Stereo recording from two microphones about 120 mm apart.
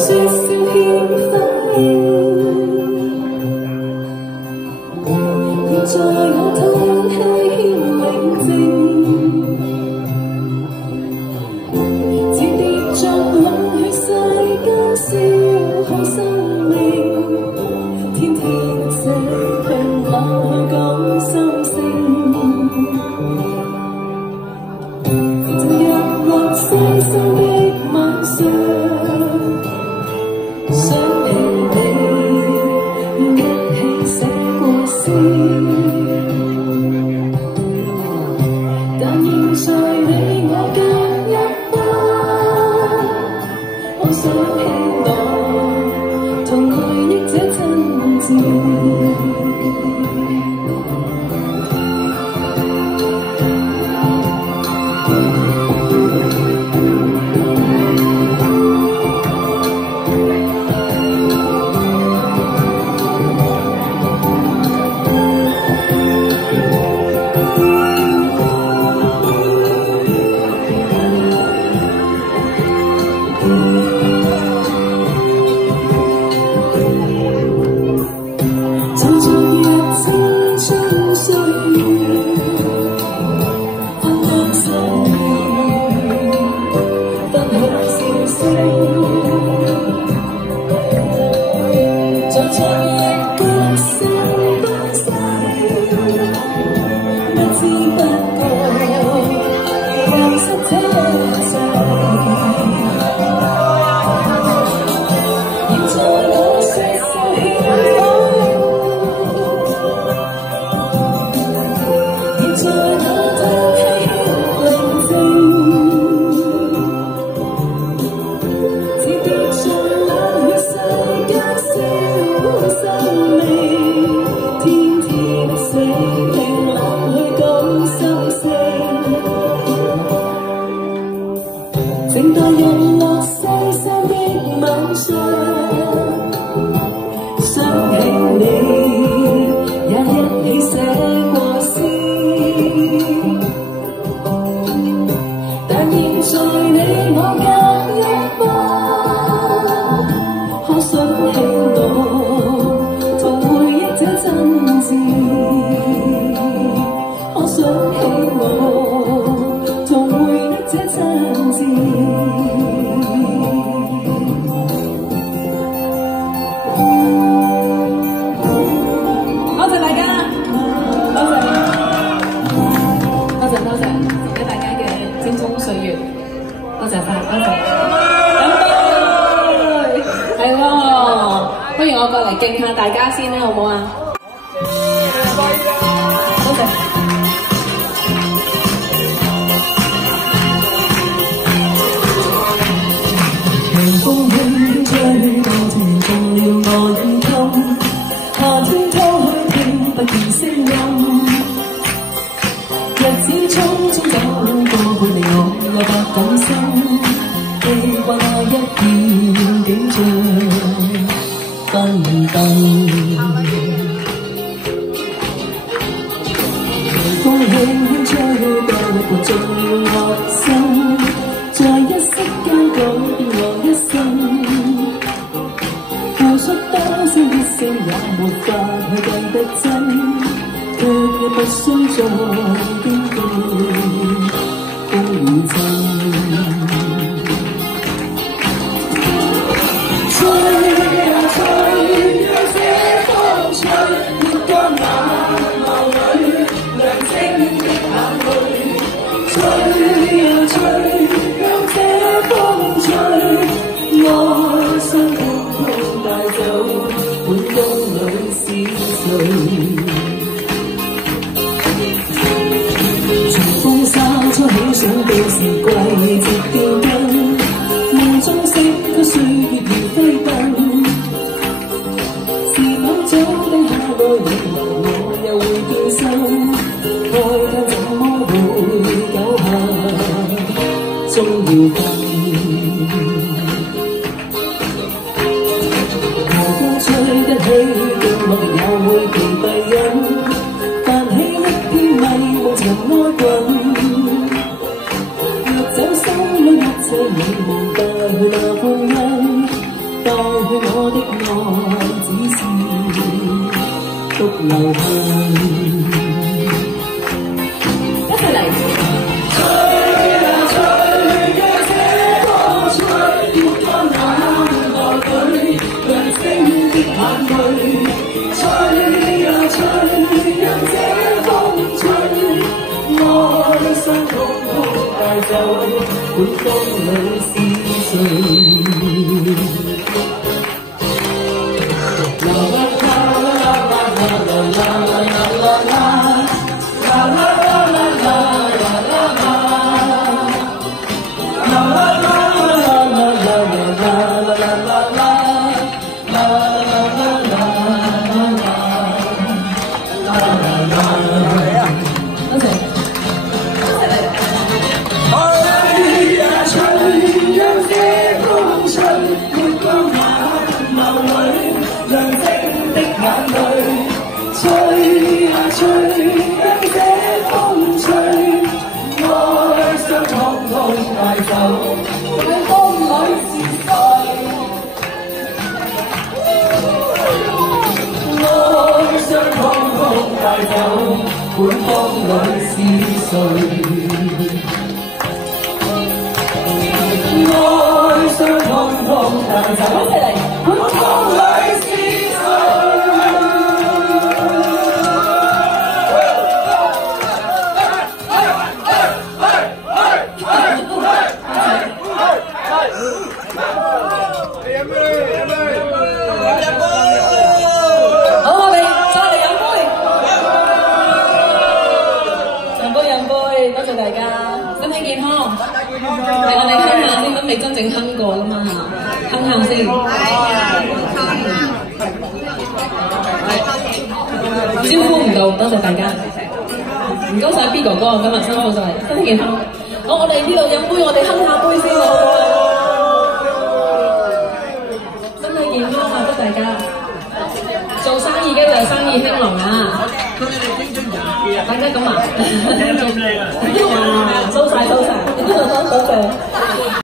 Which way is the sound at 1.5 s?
40° right (ahead or behind).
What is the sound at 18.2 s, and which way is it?
Music, 40° right (ahead or behind).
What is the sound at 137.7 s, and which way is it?
Music, 30° right (ahead or behind).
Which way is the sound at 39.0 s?
35° right (ahead or behind).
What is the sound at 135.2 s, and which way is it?
Music, 35° right (ahead or behind).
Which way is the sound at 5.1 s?
40° right (ahead or behind).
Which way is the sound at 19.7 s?
40° right (ahead or behind).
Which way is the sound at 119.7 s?
30° right (ahead or behind).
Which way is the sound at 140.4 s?
30° right (ahead or behind).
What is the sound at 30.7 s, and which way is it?
Music, 35° right (ahead or behind).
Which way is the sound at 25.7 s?
40° right (ahead or behind).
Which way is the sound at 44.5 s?
35° right (ahead or behind).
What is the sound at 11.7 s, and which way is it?
Music, 35° right (ahead or behind).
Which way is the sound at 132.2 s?
35° right (ahead or behind).